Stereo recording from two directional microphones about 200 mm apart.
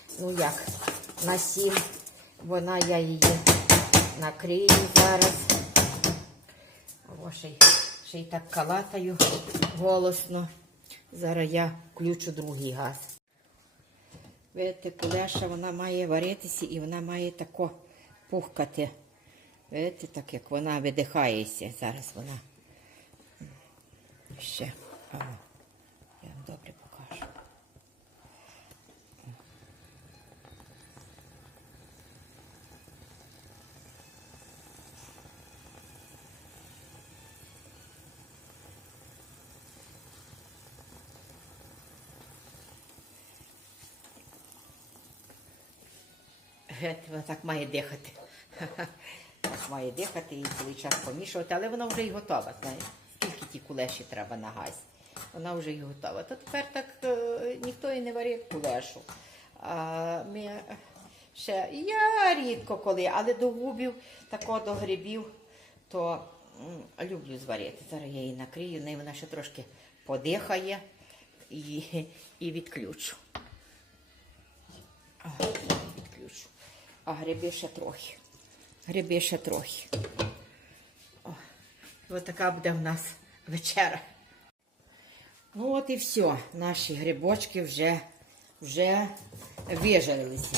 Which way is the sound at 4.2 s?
15° right (ahead or behind).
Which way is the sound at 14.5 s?
40° right (ahead or behind).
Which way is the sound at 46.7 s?
Centre (ahead or behind).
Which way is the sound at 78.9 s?
50° right (ahead or behind).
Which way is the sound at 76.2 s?
Centre (ahead or behind).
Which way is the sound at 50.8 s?
Centre (ahead or behind).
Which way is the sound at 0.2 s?
15° right (ahead or behind).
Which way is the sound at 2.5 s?
15° right (ahead or behind).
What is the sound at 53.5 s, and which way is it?
Speech, 5° right (ahead or behind).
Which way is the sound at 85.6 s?
35° right (ahead or behind).